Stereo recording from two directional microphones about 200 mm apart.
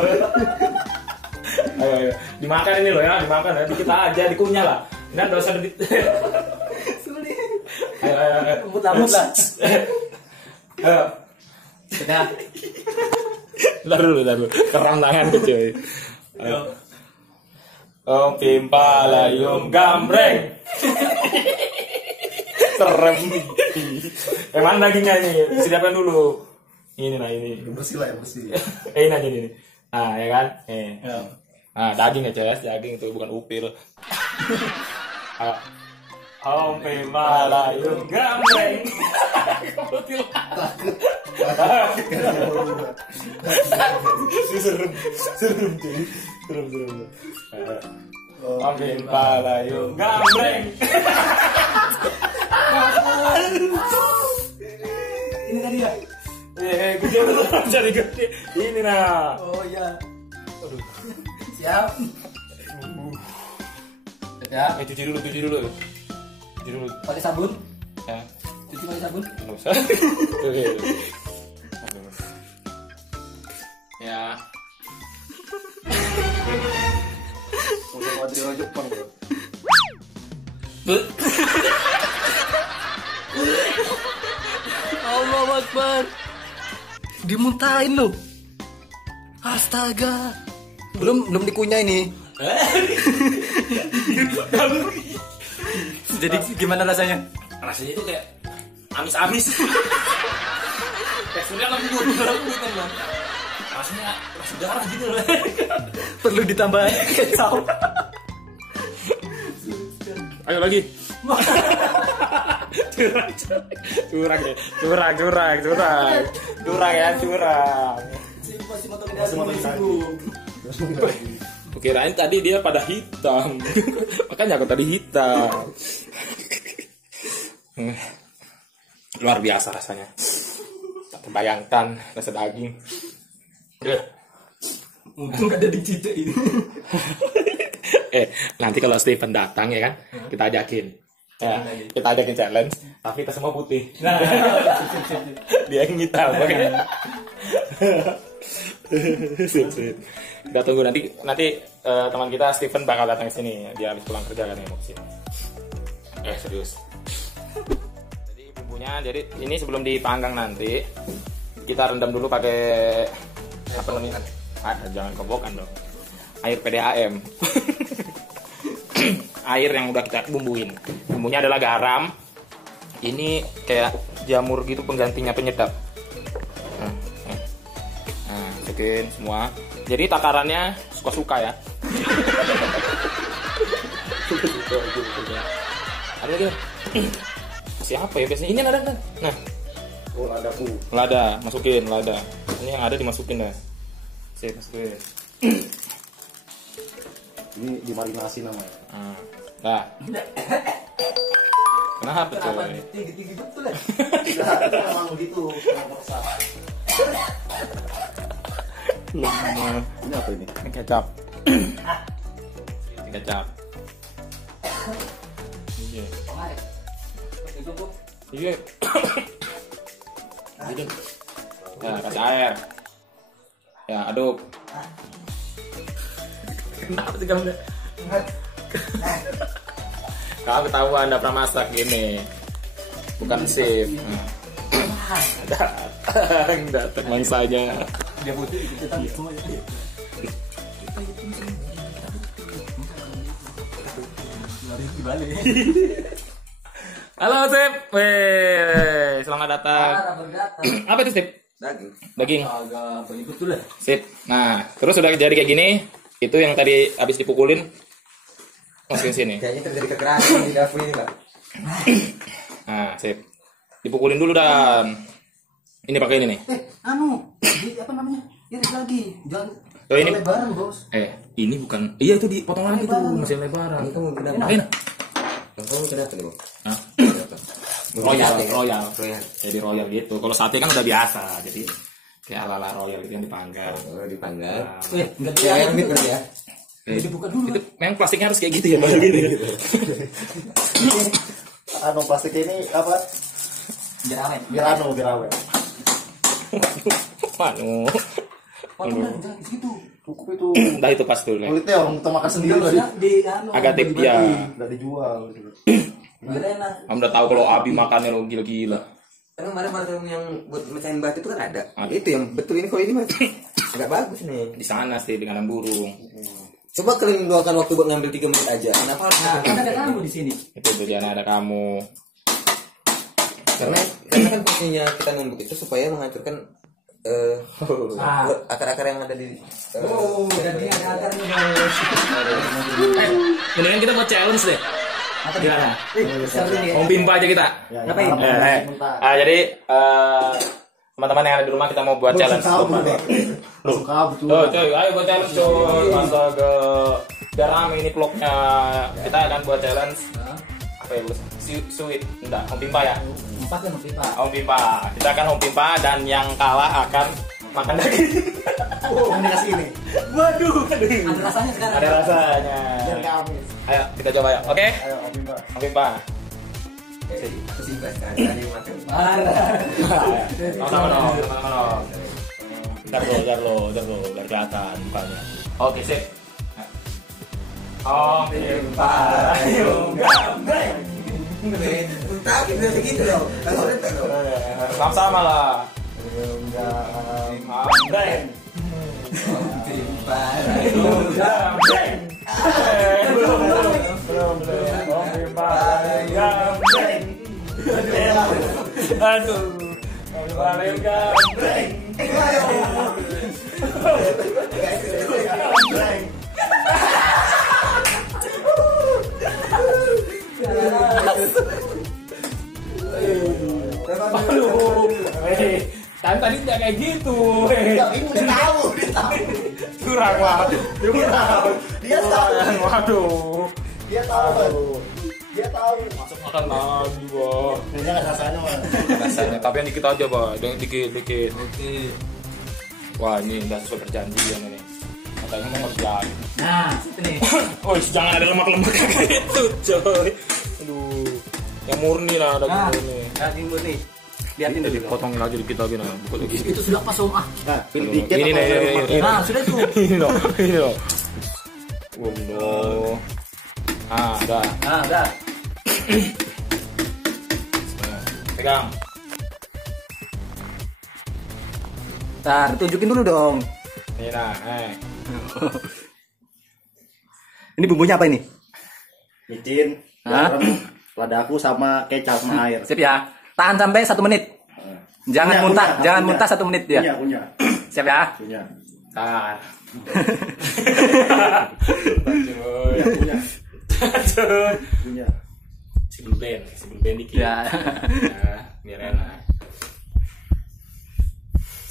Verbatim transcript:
Ayo, ayo, dimakan ini loh ya, dimakan ya, dikit aja, dikunyah lah. Nggak, nggak usah di. Sulit. Ayo, ayo, ayo. Mut-mut lah. Ayo. Sudah. Ntar dulu, ntar dulu. Kerang tangan cuy. Ayo. Om pimpala yung gambreng. Serem. Yang mana dagingnya nih? Siapkan dulu. Ini lah ini. Bersih lah, bersih. Eh ini aja ini. Ah ya kan? Eh. Ya. Ah daging aja ya, daging itu bukan upil. Om pimpala yung gambreng. Serem, serem cuy. Serem, serem. Om pimpala yung gambreng. Ini tadi ya? Eh, gede betul, jadi gede. Ini nah. Oh iya. Aduh. Siap. Ya. Eh, cuci dulu, cuci dulu. Cuci dulu. Pakai sabun? Ya. Cuci pakai sabun? Enggak usah. Oke. Ya. Udah mau jadi orang Jepang bro. Allahu Akbar. Dimuntahin loh. Astaga. Belum belum dikunyah ini. Jadi gimana rasanya? Rasanya itu kayak amis-amis. Teksturnya lembut, lembut kan. Rasanya rasa darah gitu loh. Perlu ditambah kecap. Ayo lagi. curang, curang, curang, curang, curang, curang ya, curang. Masih motongin dulu. Kirain tadi dia pada hitam, makanya aku tadi hitam. Luar biasa rasanya, tak terbayangkan rasa daging. Untung gak ada di cicak ini. Eh, nanti kalau Steven datang ya kan, kita ajakin. Ya, kita ajakin challenge, tapi kita semua putih. Nah, dia yang hitam, oke? Kita tunggu nanti, nanti uh, teman kita Steven bakal datang ke sini. Dia habis pulang kerja kan ya mau kesini. Eh serius. Jadi bumbunya, jadi ini sebelum dipanggang nanti kita rendam dulu pakai apa namanya? Ah, jangan kobokan dong. Air P D A M. Air yang udah kita bumbuin. Bumbunya adalah garam. Ini kayak jamur gitu penggantinya penyedap. Nah, nah masukin semua. Jadi takarannya suka-suka ya. Ada lagi. Siapa ya biasanya? Ini ada kan? Nah. Oh, lada bu. Lada, masukin lada. Ini yang ada dimasukin ya. Sip, masukin. Ini dimarinasi namanya. Hmm. Nah. Kenapa coy? Tinggi-tinggi betul ya? Tidak, memang begitu. Lemah. Ini apa ini? Ini kecap. Ini kecap. Iya. Iya. Ya, kasih air. Ya, aduk. Kenapa sih kamu? Kalau ketahuan Anda pernah masak gini, bukan chef. Datang, datang mangsanya. Dia putih, kita semua itu. Halo chef, weh, selamat datang. Apa itu chef? Daging. Daging. Agak begitu tuh lah. Sip. Nah, terus sudah jadi kayak gini. Itu yang tadi habis dipukulin masukin sini. Kayaknya terjadi kekerasan di dapur ini, Pak. Nah, sip. Dipukulin dulu dan Ini pakai ini nih. Eh, anu, di, apa namanya? Iris lagi. Jangan oh, ini lebaran, Bos. Eh, ini bukan. Iya itu di potongan itu mesin lebaran. Ini kamu kenapa? Enak. Kamu kenapa nih, Bos? Hah? Royal, royal, royal. Jadi royal gitu. Kalau sate kan udah biasa, jadi kayak ala-ala royal itu yang dipanggang. Oh, dipanggang. Nah, eh, enggak dia yang mikir ya. Jadi buka dulu. Itu memang plastiknya harus kayak gitu ya, baru gitu. Anu plastik ini apa? Biar awet. Biar anu, biar awet. Manu. Potong dari situ. Cukup itu. Nah itu pas tuh. Kulitnya orang kita makan sendiri di anu. Agak tip ya. Enggak dijual gitu. Kamu udah tahu kalau Abi makannya lo gila-gila. Emang kemarin yang buat mecahin batu itu kan ada. Ah. Itu yang betul ini kalau ini masih agak bagus nih. Di sana sih dengan burung. Coba kalian luangkan waktu buat ngambil tiga menit aja. Kenapa? Nah, kan ada kamu di sini. Itu tujuan ada kamu. Karena karena kan fungsinya kita ngembut itu supaya menghancurkan eh uh, ah. akar-akar yang ada di uh, oh, jadi ada akarnya guys. Mendingan kita buat challenge deh. Apa gimana? Om Pimpa aja kita. Ya, ngapain? Ya, eh, ah, jadi uh, teman-teman yang ada di rumah kita mau buat challenge. Loh, oh, coy, ayo buat challenge coy. Astaga. Biar rame ini vlognya. Kita akan buat challenge. Apa ya, Bos? Sweet. Enggak, Om Pimpa ya. Empat kan Om Pimpa. Om Pimpa. Kita akan Om Pimpa dan yang kalah akan makan daging. Oh, ini kasih ini. Waduh, ada rasanya sekarang. Ada rasanya. Biar enggak habis. Ayo kita coba ya, oke? Okay? Ayo Om Pimpa. Om Pimpa. Aku sih bahas kan tadi makan. Sama-sama dong, sama-sama dong. Bentar lo, bentar lo, bentar lo, biar kelihatan mukanya. Oke, sip. Om Pimpa, ayo gambreng. Entah kita segitu loh. Sama-sama lah. Gambreng. Om Pimpa, ayo gambreng. Belum, belum, belum, belum. Om Pimpa, gambreng. Aduh, Om Pimpa, gambreng. Gambreng. Aduh, eh, kan tadi tidak kayak gitu. Ini udah tahu, udah tahu. Curang banget. Dia tahu. Waduh. Dia tahu. Dia tahu. Masuk makan lagi, Bang. Ini enggak rasanya, Bang. Rasanya, tapi yang dikit aja, Bang. Dikit-dikit. Oke. Wah, ini udah sesuai perjanjian ini. Katanya mau ngerjain. Nah, situ nih. Oh, jangan ada lemak-lemak kayak gitu, coy. Aduh. Yang murni lah, daging nah, murni. Daging murni. Lihatin dulu. Potong lagi dikit lagi nah. Itu sudah pas Om ah. Nah, dikit. Ini nih. Nah, sudah itu. Ini loh. Ini loh. Wow. Ah, udah. Ah, udah. Pegang. Ntar, tunjukin dulu dong. Ini nah, eh. Ini bumbunya apa ini? Micin, garam, ladaku sama kecap sama air. Siap ya. Tahan sampai satu menit. Jangan punya, muntah, punya, jangan punya. muntah satu menit ya. Punya, punya. Siap ya. Punya. Tahan. Punya, punya. Punya. Sibel band, sibel band dikit. Ya. Biar enak.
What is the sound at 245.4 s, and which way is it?
A man's voice, 50° right (ahead or behind).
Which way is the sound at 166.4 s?
10° left (ahead or behind).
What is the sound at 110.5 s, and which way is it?
Speech, 20° right (ahead or behind).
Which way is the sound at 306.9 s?
55° right (ahead or behind).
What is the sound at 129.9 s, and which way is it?
Speech, 15° left (ahead or behind).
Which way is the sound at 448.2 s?
Centre (ahead or behind).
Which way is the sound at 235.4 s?
20° right (ahead or behind).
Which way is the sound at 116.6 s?
5° left (ahead or behind).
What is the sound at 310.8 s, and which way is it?
Speech, 10° right (ahead or behind).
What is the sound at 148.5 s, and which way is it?
Speech, 50° right (ahead or behind).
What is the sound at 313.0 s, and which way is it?
A man's voice, 50° right (ahead or behind).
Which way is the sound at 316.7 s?
15° right (ahead or behind).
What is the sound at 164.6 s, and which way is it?
Speech, 10° left (ahead or behind).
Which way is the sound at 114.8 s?
20° right (ahead or behind).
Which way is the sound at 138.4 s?
45° right (ahead or behind).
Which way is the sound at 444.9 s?
Centre (ahead or behind).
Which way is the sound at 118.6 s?
Centre (ahead or behind).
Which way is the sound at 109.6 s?
Centre (ahead or behind).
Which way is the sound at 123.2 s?
30° right (ahead or behind).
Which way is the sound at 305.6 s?
40° right (ahead or behind).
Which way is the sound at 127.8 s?
35° right (ahead or behind).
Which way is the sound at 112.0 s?
50° right (ahead or behind).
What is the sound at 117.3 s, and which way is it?
Speech, 15° left (ahead or behind).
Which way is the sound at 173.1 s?
Centre (ahead or behind).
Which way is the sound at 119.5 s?
Centre (ahead or behind).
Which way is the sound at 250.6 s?
45° right (ahead or behind).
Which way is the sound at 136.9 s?
40° right (ahead or behind).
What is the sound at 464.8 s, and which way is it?
Music, centre (ahead or behind).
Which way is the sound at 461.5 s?
Centre (ahead or behind).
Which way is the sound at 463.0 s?
15° right (ahead or behind).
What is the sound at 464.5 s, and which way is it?
Speech, 15° left (ahead or behind).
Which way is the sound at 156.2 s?
Centre (ahead or behind).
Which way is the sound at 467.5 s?
15° right (ahead or behind).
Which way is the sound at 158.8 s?
5° left (ahead or behind).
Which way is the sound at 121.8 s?
35° right (ahead or behind).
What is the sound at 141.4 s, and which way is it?
Speech, 20° right (ahead or behind).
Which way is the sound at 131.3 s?
5° left (ahead or behind).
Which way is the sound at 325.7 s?
15° right (ahead or behind).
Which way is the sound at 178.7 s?
15° left (ahead or behind).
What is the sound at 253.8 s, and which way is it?
Speech, 45° right (ahead or behind).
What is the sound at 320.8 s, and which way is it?
A man's voice, 45° right (ahead or behind).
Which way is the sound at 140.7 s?
50° right (ahead or behind).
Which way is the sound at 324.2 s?
40° right (ahead or behind).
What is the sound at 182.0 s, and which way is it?
Snicker, centre (ahead or behind).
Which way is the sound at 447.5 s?
25° right (ahead or behind).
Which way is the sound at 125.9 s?
35° right (ahead or behind).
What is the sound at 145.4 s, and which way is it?
Speech, 5° right (ahead or behind).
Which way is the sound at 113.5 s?
50° right (ahead or behind).